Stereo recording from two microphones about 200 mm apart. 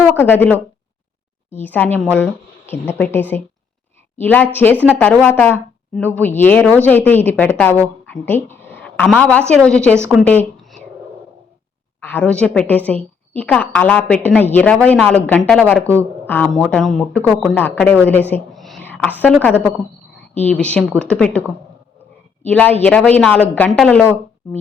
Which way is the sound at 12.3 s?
5° left (ahead or behind).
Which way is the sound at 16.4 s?
5° right (ahead or behind).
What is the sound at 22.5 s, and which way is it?
A woman's voice, 10° left (ahead or behind).